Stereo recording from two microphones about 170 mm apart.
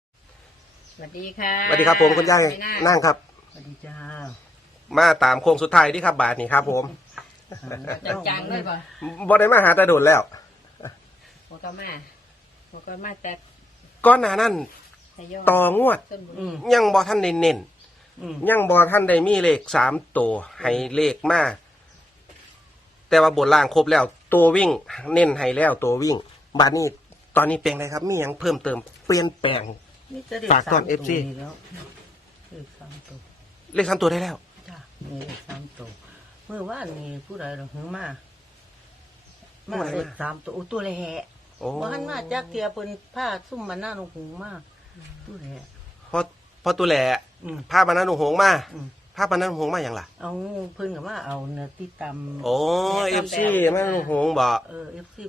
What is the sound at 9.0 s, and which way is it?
Speech, 5° left (ahead or behind).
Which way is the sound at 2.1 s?
20° left (ahead or behind).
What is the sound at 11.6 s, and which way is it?
A man's voice, 60° left (ahead or behind).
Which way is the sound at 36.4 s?
5° right (ahead or behind).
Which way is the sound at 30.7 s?
50° left (ahead or behind).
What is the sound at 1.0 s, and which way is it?
A man's voice, 60° left (ahead or behind).